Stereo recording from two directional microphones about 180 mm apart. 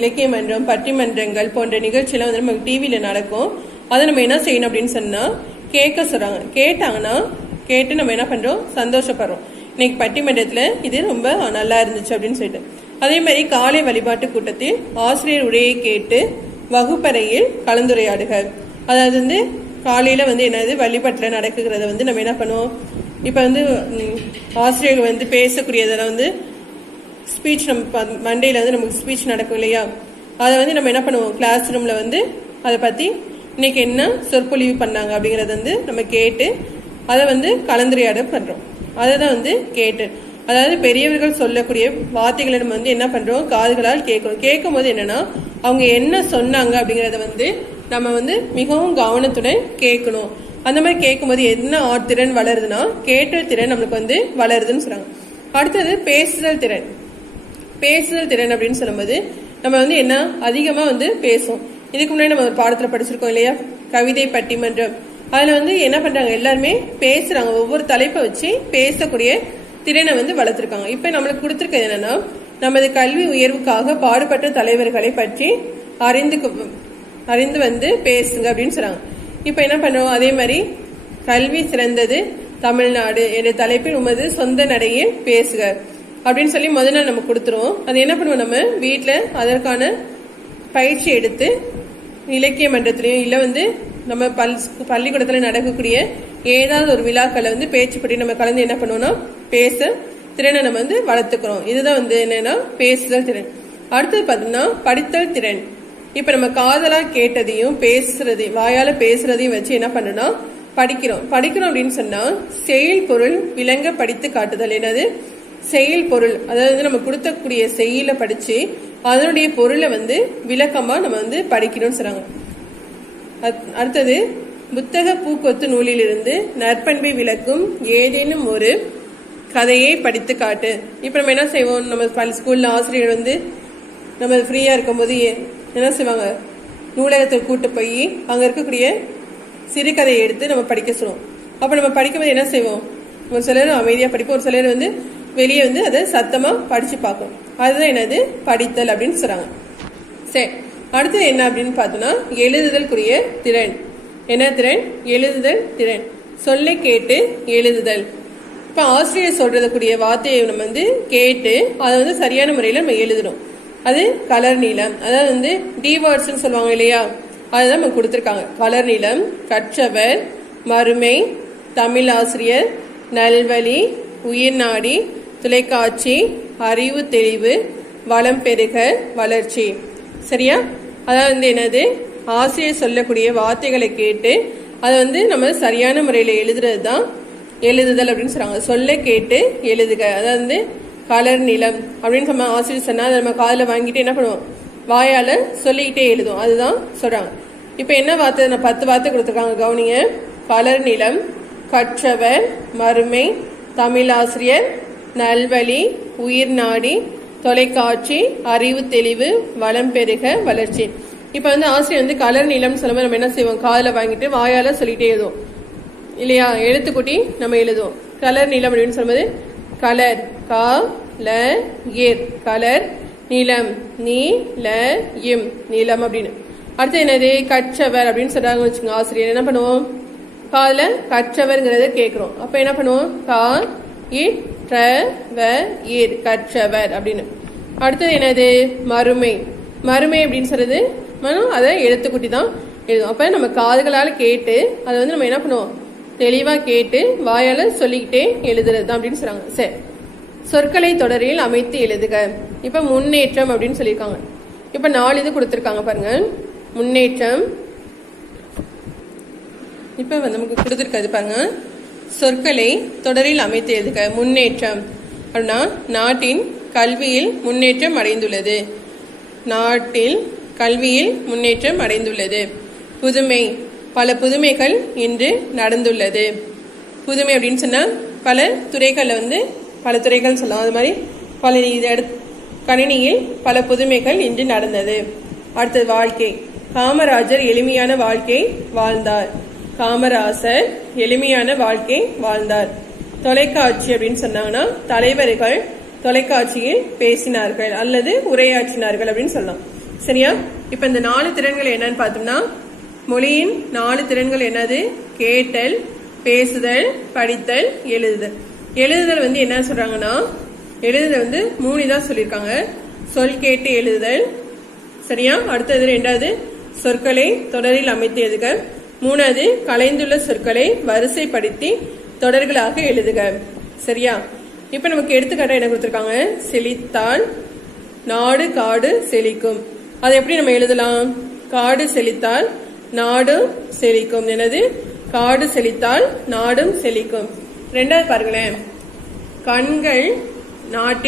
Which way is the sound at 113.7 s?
Centre (ahead or behind).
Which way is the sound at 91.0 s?
Centre (ahead or behind).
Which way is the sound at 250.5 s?
Centre (ahead or behind).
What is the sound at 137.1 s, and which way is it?
A woman's voice, centre (ahead or behind).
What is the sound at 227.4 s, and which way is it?
A woman's voice, centre (ahead or behind).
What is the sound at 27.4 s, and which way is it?
A woman's voice, centre (ahead or behind).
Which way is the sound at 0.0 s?
Centre (ahead or behind).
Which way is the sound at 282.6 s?
5° left (ahead or behind).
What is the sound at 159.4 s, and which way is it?
A woman's voice, centre (ahead or behind).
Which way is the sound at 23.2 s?
Centre (ahead or behind).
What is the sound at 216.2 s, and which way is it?
A woman's voice, centre (ahead or behind).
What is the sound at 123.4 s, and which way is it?
A woman's voice, centre (ahead or behind).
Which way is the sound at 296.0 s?
10° left (ahead or behind).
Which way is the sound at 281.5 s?
55° left (ahead or behind).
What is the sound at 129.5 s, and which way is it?
A woman's voice, centre (ahead or behind).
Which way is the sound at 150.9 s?
Centre (ahead or behind).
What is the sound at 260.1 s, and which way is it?
A woman's voice, 5° left (ahead or behind).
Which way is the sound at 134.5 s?
Centre (ahead or behind).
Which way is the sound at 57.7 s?
Centre (ahead or behind).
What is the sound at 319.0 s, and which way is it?
A woman's voice, centre (ahead or behind).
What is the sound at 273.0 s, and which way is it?
A woman's voice, centre (ahead or behind).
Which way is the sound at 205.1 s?
Centre (ahead or behind).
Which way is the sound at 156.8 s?
Centre (ahead or behind).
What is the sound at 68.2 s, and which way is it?
A woman's voice, centre (ahead or behind).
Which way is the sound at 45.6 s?
Centre (ahead or behind).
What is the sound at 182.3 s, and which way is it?
A woman's voice, centre (ahead or behind).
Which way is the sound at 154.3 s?
60° left (ahead or behind).